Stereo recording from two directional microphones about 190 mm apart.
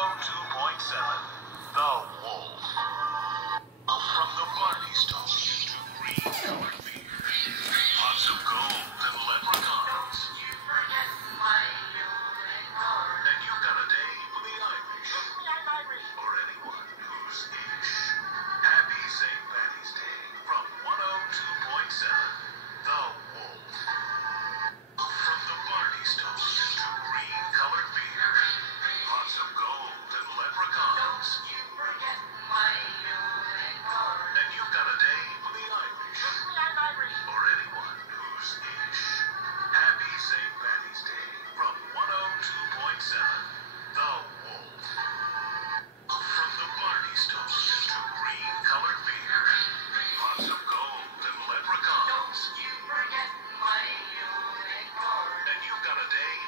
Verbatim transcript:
two point seven, The Wolf. From the Barney's toast to green-colored beer, pots of gold and leprechauns. And you've got a day for the Irish. I'm Irish. Or anyone who's ish. Happy Saint Patty's Day from one oh two point seven, The Wolf. From the Barney's toast to green-colored beer, pots of gold and leprechauns. And you've got a day for the Irish. I'm Irish. Or anyone who's ish. Happy Saint Patty's Day from one oh two point seven, The Wolf. From the Barney's toast to green-colored beer, pots of gold and leprechauns. And you've got a day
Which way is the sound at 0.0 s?
10° right (ahead or behind).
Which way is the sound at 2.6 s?
20° right (ahead or behind).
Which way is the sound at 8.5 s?
20° right (ahead or behind).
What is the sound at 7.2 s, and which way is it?
Television, 50° right (ahead or behind).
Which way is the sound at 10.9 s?
25° right (ahead or behind).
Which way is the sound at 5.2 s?
45° right (ahead or behind).